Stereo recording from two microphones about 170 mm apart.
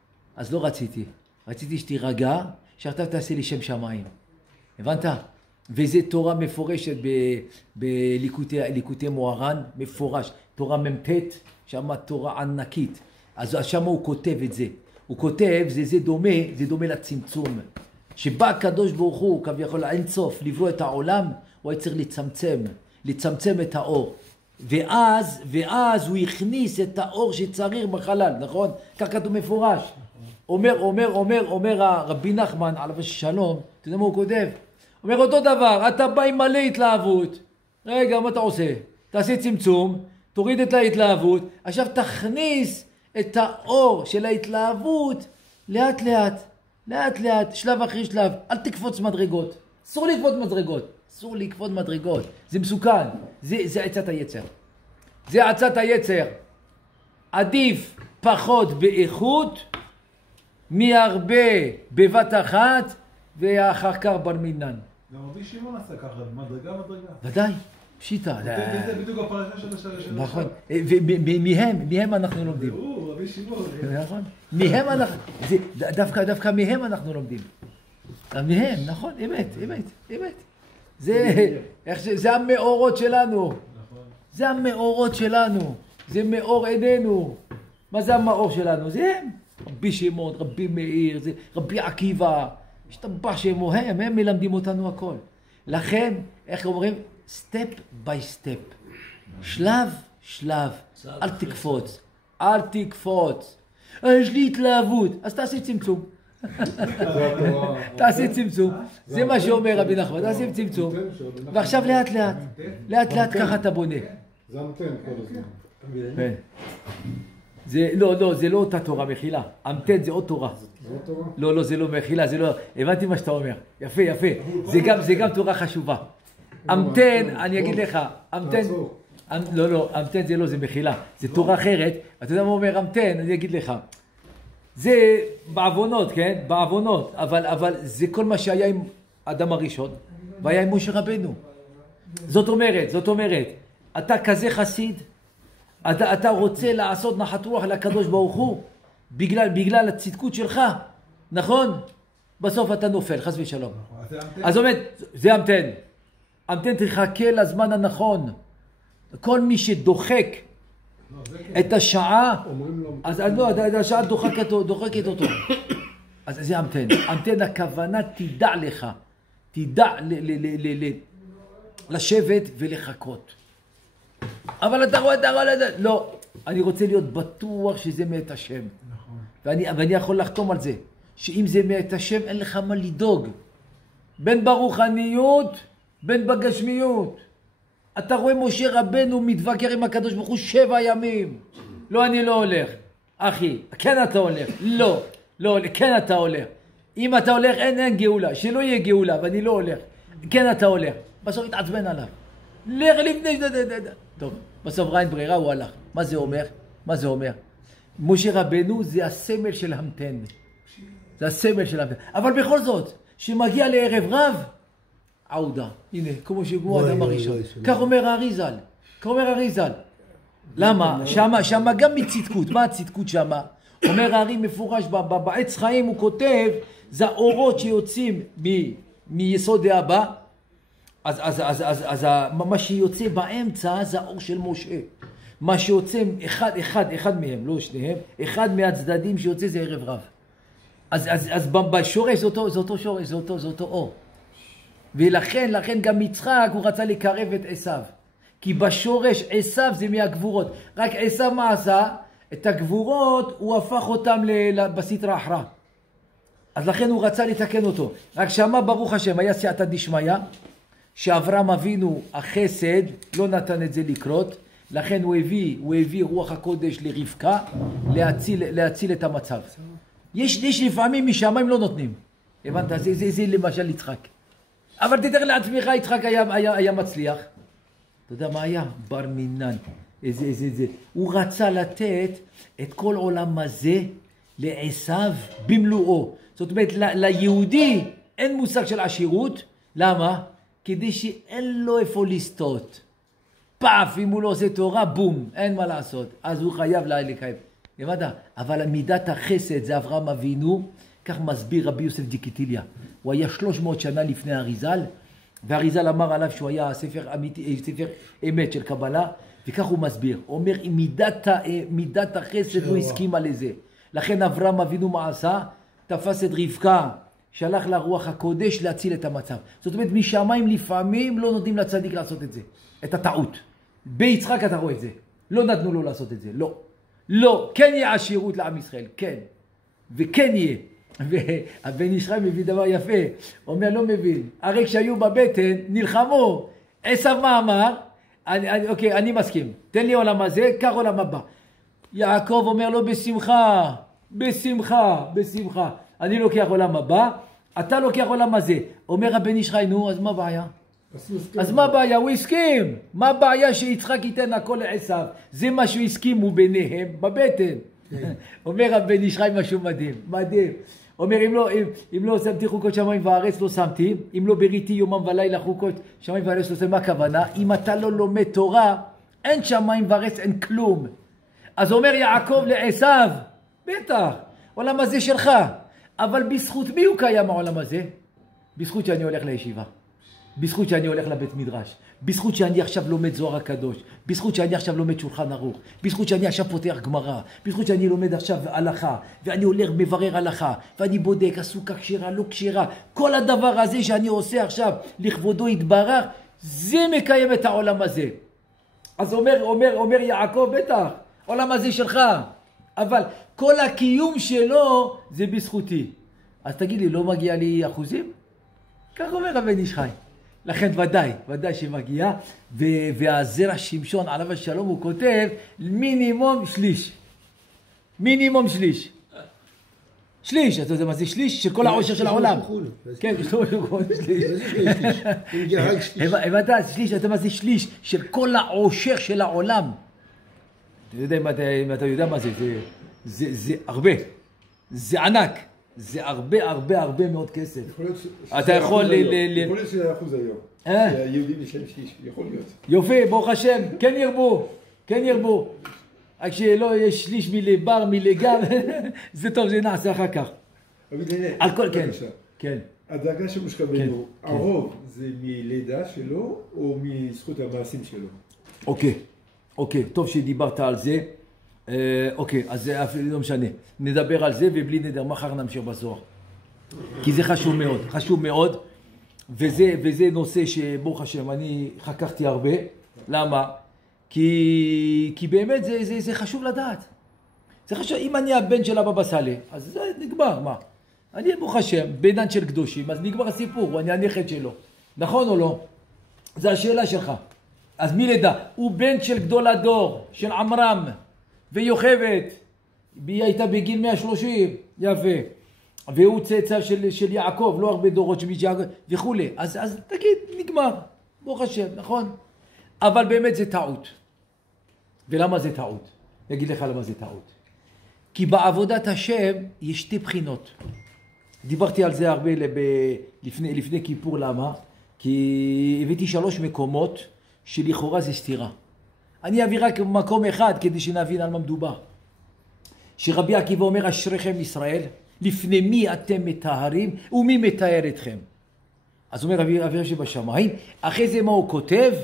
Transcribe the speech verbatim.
אז לא רציתי. רציתי שתירגע, שעכשיו תעשה לי שם שמיים. הבנת? וזה תורה מפורשת בליקוטי מוהר"ן, מפורש. תורה ממפת, שם תורה ענקית. אז שם הוא כותב את זה. הוא כותב, זה, זה דומה, זה דומה לצמצום. שבא הקדוש ברוך הוא, כביכול אין סוף, לברוא את העולם, הוא היה צריך לצמצם, לצמצם את האור. ואז, ואז הוא הכניס את האור שצריך בחלל, נכון? כך כתוב מפורש. אומר, אומר, אומר, אומר הרבי נחמן, עליו השלום, אתה יודע מה הוא כותב? אומר אותו דבר, אתה בא עם מלא התלהבות. רגע, מה אתה עושה? תעשה צמצום, תוריד את ההתלהבות, עכשיו תכניס את האור של ההתלהבות לאט לאט, לאט לאט, שלב אחרי שלב, אל תקפוץ מדרגות. אסור לקפוץ מדרגות, אסור לקפוץ מדרגות, זה מסוכן, זה, זה עצת היצר. זה עצת היצר. עדיף פחות באיכות, מהרבה בבת אחת, ואחר כך בר מינן. גם רבי שמעון עשה ככה, מדרגה מדרגה. ודאי, פשיטה. זה בדיוק הפרשה של... נכון, ומהם, מהם אנחנו לומדים. ברור, רבי שמעון. נכון, מהם אנחנו, דווקא, דווקא מהם אנחנו לומדים. מהם, נכון, אמת, אמת, אמת. זה המאורות שלנו. זה המאורות שלנו. זה מאור עינינו. מה זה המאור שלנו? זה הם. רבי שמעון, רבי מאיר, רבי עקיבא. השתבח שמו, הם, הם מלמדים אותנו הכל. לכן, איך אומרים? סטפ ביי סטפ. שלב, שלב. אל תקפוץ. אל תקפוץ. יש לי התלהבות. אז תעשי צמצום. תעשי צמצום. זה מה שאומר רבי נחמן. תעשי צמצום. ועכשיו לאט לאט. לאט לאט ככה אתה בונה. זה המתן כל הזמן. זה, לא, לא, זה לא אותה תורה, מחילה. המתן זה עוד תורה. לא, לא, זה לא מחילה, זה לא... הבנתי מה שאתה אומר. יפה, יפה. זה גם, זה גם תורה חשובה. המתן, אני אגיד לך, המתן... לא, לא, המתן זה לא, זה מחילה. זה תורה אחרת. אתה יודע מה אומר המתן? אני אגיד לך. זה בעוונות, כן? בעוונות. אבל, אבל זה כל מה שהיה עם אדם הראשון, והיה עם משה רבנו. זאת אומרת, זאת אומרת, אתה כזה חסיד, אתה, אתה רוצה לעשות נחת רוח לקדוש ברוך הוא, בגלל, בגלל הצדקות שלך, נכון? בסוף אתה נופל, חס ושלום. אז אומרת, זה המתן. המתן תחכה לזמן הנכון. כל מי שדוחק את השעה, אז לא, השעה דוחקת אותו. אז זה המתן. המתן הכוונה תדע לך, תדע לשבת ולחכות. אבל אתה רואה, אתה רואה, לא, אני רוצה להיות בטוח שזה מאת השם. נכון. ואני, ואני יכול לחתום על זה, שאם זה מאת השם אין לך מה לדאוג. בין ברוחניות, בין בגשמיות. אתה רואה משה רבנו מתווכר עם הקדוש ברוך הוא שבע ימים. לא, אני לא הולך. אחי, כן אתה הולך. לא, לא, כן אתה הולך. אם אתה הולך, אין, אין גאולה. שלא יהיה גאולה, ואני לא הולך. כן אתה הולך. בסוף התעצבן עליו. לך לפני... טוב, בסוף ראה אין ברירה, הוא הלך. מה זה אומר? מה זה אומר? משה רבנו זה הסמל של המתן. זה הסמל של המתן. אבל בכל זאת, שמגיע לערב רב, עודה. הנה, כמו שגמו האדם הראשון. כך אומר האריזל. כך אומר האריזל. למה? שמה, שמה גם מצדקות. מה הצדקות שמה? אומר הארי מפורש, בעץ חיים הוא כותב, זה האורות שיוצאים מיסוד האבא, אז, אז, אז, אז, אז, מה שיוצא באמצע זה האור של משה. מה שיוצא, אחד, אחד, אחד מהם, לא שניהם, אחד מהצדדים שיוצא זה ערב רב. אז, אז, אז בשורש זה אותו, זה אותו שורש, זה אותו, זה אותו אור. ולכן, לכן גם יצחק הוא רצה לקרב את עשיו. כי בשורש עשיו זה מהגבורות. רק עשיו מה עשה? את הגבורות הוא הפך אותם בסטרא אחרא. אז לכן הוא רצה לתקן אותו. רק שמה ברוך השם, היה סייעתא דשמיא, שאברהם אבינו החסד לא נתן את זה לקרות, לכן הוא הביא, הוא הביא רוח הקודש לרבקה להציל, להציל את המצב. יש, יש לפעמים משמיים לא נותנים. הבנת? זה, זה, זה למשל יצחק. אבל תתאר לעצמך, יצחק היה, היה, היה מצליח. אתה יודע מה היה? בר מינן. איזה, איזה, איזה. הוא רצה לתת את כל עולם הזה לעשיו במלואו. זאת אומרת, ל- ליהודי אין מושג של עשירות. למה? כדי שאין לו איפה לסטות. פאף, אם הוא לא עושה תורה, בום, אין מה לעשות. אז הוא חייב לקיים. למדה, אבל מידת החסד זה אברהם אבינו, כך מסביר רבי יוסף דיקטיליה. הוא היה שלוש מאות שנה לפני אריזל, ואריזל אמר עליו שהוא היה ספר אמיתי, ספר אמת של קבלה, וכך הוא מסביר. הוא אומר, מידת, מידת החסד הוא הסכים על זה. לכן אברהם אבינו מעשה, תפס את רבקה, שלח לרוח הקודש להציל את המצב. זאת אומרת, משמיים לפעמים לא נותנים לצדיק לעשות את זה, את הטעות. ביצחק אתה רואה את זה. לא נתנו לו לעשות את זה, לא. לא, כן יהיה עשירות לעם ישראל, כן. וכן יהיה. והבן ישראל מביא דבר יפה. אומר, לא מבין. הרי כשהיו בבטן, נלחמו. עשיו מה אמר? אני, אני, אוקיי, אני מסכים. תן לי עולם הזה, קח עולם הבא. יעקב אומר לו, בשמחה, בשמחה, בשמחה. אני לוקח עולם הבא, אתה לוקח עולם הזה. אומר הבן ישראל, נו, אז מה בעיה? אז מה בעיה? הוא הסכים. מה בעיה שיצחק ייתן הכל לעשיו? זה מה שהוא הסכימו ביניהם בבטן. אומר הבן ישראל משהו מדהים, מדהים. אומר, אם לא, אם, אם לא שמתי חוקות שמיים וארץ, לא שמתי. אם לא בריתי יומם ולילה חוקות שמיים וארץ, לא שמתי. מה הכוונה? אם אתה לא לומד תורה, אין שמיים וארץ, אין כלום. אז אומר יעקב לעשיו, בטח, עולם הזה שלך. אבל בזכות מי הוא קיים העולם הזה? בזכות שאני הולך לישיבה. בזכות שאני הולך לבית מדרש, בזכות שאני עכשיו לומד זוהר הקדוש, בזכות שאני עכשיו לומד שולחן ערוך, בזכות שאני עכשיו פותח גמרא, בזכות שאני לומד עכשיו הלכה, ואני הולך מברר הלכה, ואני בודק, הסוכה כשרה, לא כשרה, כל הדבר הזה שאני עושה עכשיו לכבודו יתברך, זה מקיים את העולם הזה. אז אומר, אומר, אומר יעקב, בטח, עולם הזה שלך, אבל כל הקיום שלו זה בזכותי. אז תגיד לי, לא מגיע לי אחוזים? כך אומר הבן איש חי. לכן ודאי, ודאי שמגיע, והזרע שמשון עליו השלום הוא כותב מינימום שליש. מינימום שליש. שליש, אתה יודע מה זה שליש? של כל העושר של העולם. כן, שליש. הבנת, שליש, אתה יודע מה זה שליש? של כל העושר של העולם. אתה יודע אם אתה יודע מה זה, זה הרבה. זה ענק. זה הרבה הרבה הרבה מאוד כסף. אתה יכול ל... יכול להיות שזה אחוז היום. היהודים לשם שליש, יכול להיות. יופי, ברוך השם, כן ירבו, כן ירבו. רק שלא יש שליש מלבר, מלגב, זה טוב, זה נעשה אחר כך. על כל, כן, כן. הדאגה שמושכבנו, הרוב זה מלידה שלו או מזכות המעשים שלו? אוקיי, אוקיי, טוב שדיברת על זה. אוקיי, אז זה לא משנה. נדבר על זה ובלי נדר, מחר נמשיך בזוהר. כי זה חשוב מאוד, חשוב מאוד. וזה, וזה נושא שברוך השם, אני חככתי הרבה. למה? כי, כי באמת זה, זה, זה חשוב לדעת. זה חשוב, אם אני הבן של אבא בסלה, אז זה נגמר, מה? אני ברוך השם, בנן של קדושים, אז נגמר הסיפור, אני הנכד שלו. נכון או לא? זה השאלה שלך. אז מי לדע? הוא בן של גדול הדור, של עמרם. ויוכבת, היא הייתה בגיל מאה ושלושים, יפה. והוא צאצא של, של יעקב, לא הרבה דורות של יעקב, וכו'. אז, אז תגיד, נגמר, ברוך השם, נכון? אבל באמת זה טעות. ולמה זה טעות? אני אגיד לך למה זה טעות. כי בעבודת השם יש שתי בחינות. דיברתי על זה הרבה לב, לפני, לפני כיפור, למה? כי הבאתי שלוש מקומות שלכאורה זה סתירה. אני אביא רק מקום אחד כדי שנבין על מה מדובר. שרבי עקיבא אומר, אשריכם ישראל, לפני מי אתם מטהרים ומי מטהר אתכם. אז אומר רבי עקיבא שבשמיים, אחרי זה מה הוא כותב?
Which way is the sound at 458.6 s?
15° left (ahead or behind).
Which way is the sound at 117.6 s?
10° left (ahead or behind).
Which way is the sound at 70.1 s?
5° left (ahead or behind).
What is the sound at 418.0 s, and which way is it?
A man's voice, 5° right (ahead or behind).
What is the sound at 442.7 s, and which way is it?
A man's voice, 10° left (ahead or behind).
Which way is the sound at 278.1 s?
10° left (ahead or behind).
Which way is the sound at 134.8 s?
10° left (ahead or behind).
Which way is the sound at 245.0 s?
10° left (ahead or behind).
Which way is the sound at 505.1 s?
5° left (ahead or behind).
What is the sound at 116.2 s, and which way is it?
A man's voice, 10° left (ahead or behind).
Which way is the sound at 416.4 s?
15° left (ahead or behind).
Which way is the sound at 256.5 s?
10° left (ahead or behind).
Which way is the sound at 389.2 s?
5° left (ahead or behind).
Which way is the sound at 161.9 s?
10° left (ahead or behind).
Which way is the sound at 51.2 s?
5° left (ahead or behind).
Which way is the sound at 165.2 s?
45° right (ahead or behind).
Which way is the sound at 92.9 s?
5° left (ahead or behind).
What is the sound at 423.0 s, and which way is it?
Speech, 5° left (ahead or behind).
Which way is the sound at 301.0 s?
10° left (ahead or behind).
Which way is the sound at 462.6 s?
10° left (ahead or behind).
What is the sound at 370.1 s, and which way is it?
A man's voice, 10° left (ahead or behind).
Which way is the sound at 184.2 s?
5° left (ahead or behind).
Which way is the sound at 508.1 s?
Centre (ahead or behind).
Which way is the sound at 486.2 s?
10° left (ahead or behind).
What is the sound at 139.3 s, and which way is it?
A man's voice, centre (ahead or behind).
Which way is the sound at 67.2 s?
5° left (ahead or behind).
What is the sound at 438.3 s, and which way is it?
Speech, 5° left (ahead or behind).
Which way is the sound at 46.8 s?
5° left (ahead or behind).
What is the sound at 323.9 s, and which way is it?
Speech, 10° left (ahead or behind).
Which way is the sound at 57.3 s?
5° left (ahead or behind).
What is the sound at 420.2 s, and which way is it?
A man's voice, centre (ahead or behind).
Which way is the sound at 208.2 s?
5° left (ahead or behind).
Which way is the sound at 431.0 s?
10° left (ahead or behind).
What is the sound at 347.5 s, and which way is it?
A man's voice, 10° left (ahead or behind).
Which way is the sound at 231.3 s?
10° left (ahead or behind).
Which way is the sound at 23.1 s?
5° left (ahead or behind).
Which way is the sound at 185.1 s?
10° left (ahead or behind).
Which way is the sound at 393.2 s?
5° left (ahead or behind).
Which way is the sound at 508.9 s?
Centre (ahead or behind).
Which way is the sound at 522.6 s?
20° left (ahead or behind).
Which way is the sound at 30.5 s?
Centre (ahead or behind).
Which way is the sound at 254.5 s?
5° left (ahead or behind).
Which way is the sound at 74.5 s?
5° left (ahead or behind).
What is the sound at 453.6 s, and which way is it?
Speech, 60° left (ahead or behind).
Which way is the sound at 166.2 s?
5° left (ahead or behind).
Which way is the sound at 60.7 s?
10° left (ahead or behind).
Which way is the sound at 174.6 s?
10° left (ahead or behind).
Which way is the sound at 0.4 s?
Centre (ahead or behind).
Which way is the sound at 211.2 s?
10° left (ahead or behind).